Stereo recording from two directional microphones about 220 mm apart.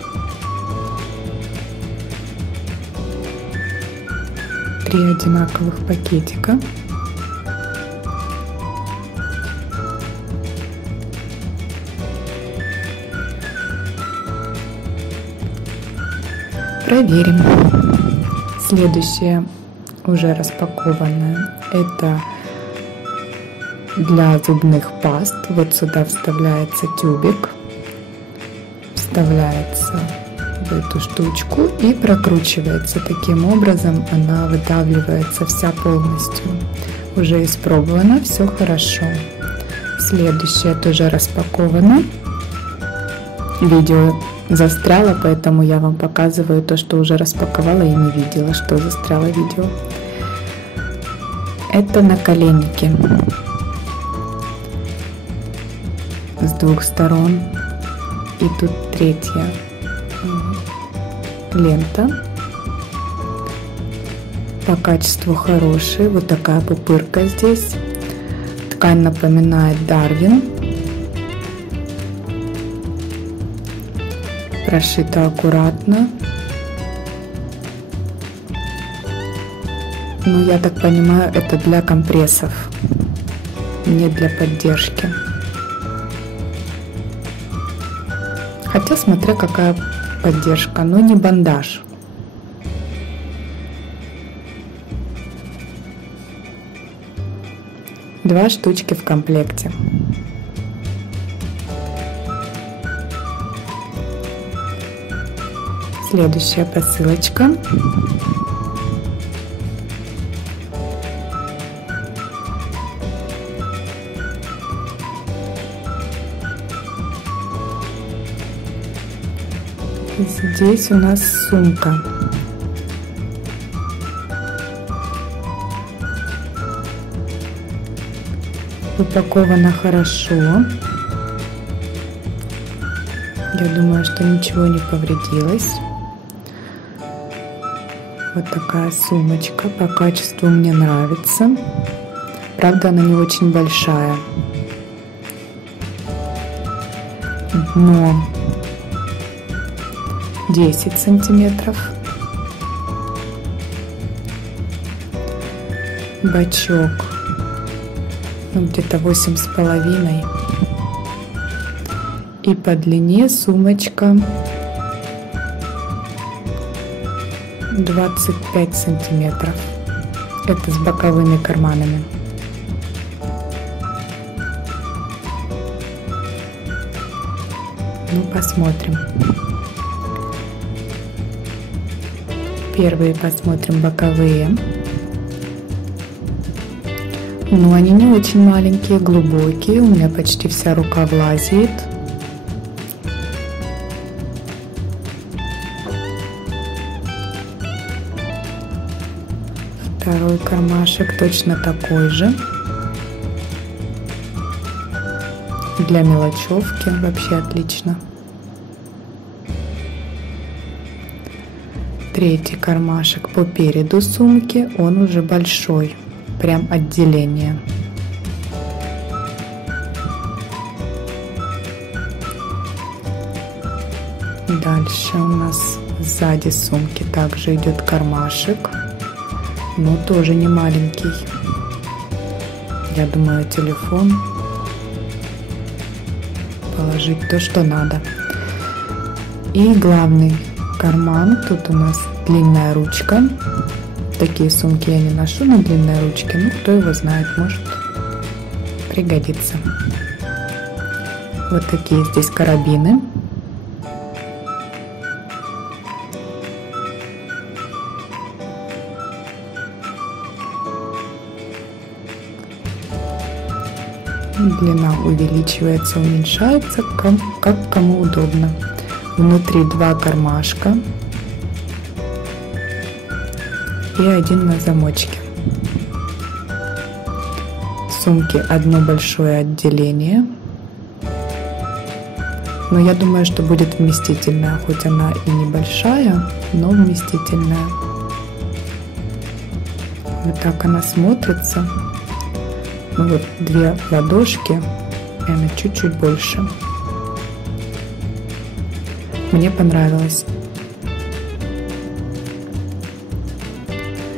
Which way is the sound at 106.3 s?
40° right (ahead or behind).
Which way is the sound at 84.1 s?
40° right (ahead or behind).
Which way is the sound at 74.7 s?
40° right (ahead or behind).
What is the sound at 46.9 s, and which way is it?
Speech, 40° right (ahead or behind).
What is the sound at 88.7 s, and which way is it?
Speech, 40° right (ahead or behind).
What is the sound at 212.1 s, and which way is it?
A woman's voice, 40° right (ahead or behind).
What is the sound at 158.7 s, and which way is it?
Speech, 40° right (ahead or behind).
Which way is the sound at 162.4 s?
40° right (ahead or behind).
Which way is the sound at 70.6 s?
Centre (ahead or behind).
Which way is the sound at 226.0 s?
40° right (ahead or behind).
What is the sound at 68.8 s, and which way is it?
Speech, 40° right (ahead or behind).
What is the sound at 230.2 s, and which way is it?
A woman's voice, 40° right (ahead or behind).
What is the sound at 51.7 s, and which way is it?
Speech, 40° right (ahead or behind).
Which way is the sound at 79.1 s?
Centre (ahead or behind).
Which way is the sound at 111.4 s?
Centre (ahead or behind).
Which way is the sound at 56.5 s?
40° right (ahead or behind).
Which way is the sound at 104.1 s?
Centre (ahead or behind).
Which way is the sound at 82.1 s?
40° right (ahead or behind).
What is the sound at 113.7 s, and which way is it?
Music, centre (ahead or behind).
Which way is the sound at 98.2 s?
40° right (ahead or behind).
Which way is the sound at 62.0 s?
40° right (ahead or behind).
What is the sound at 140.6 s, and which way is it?
Speech, 35° right (ahead or behind).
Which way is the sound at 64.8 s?
45° right (ahead or behind).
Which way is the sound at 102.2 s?
Centre (ahead or behind).